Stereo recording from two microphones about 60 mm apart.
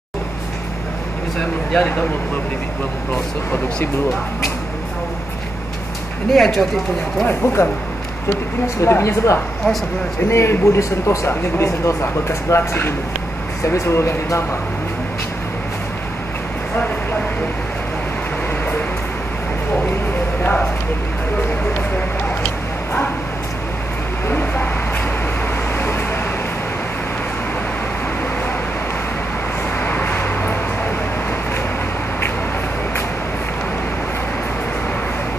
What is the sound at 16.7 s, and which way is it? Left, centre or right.
Speech, left.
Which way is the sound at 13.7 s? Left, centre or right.
Left.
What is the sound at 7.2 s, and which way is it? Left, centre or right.
Speech, left.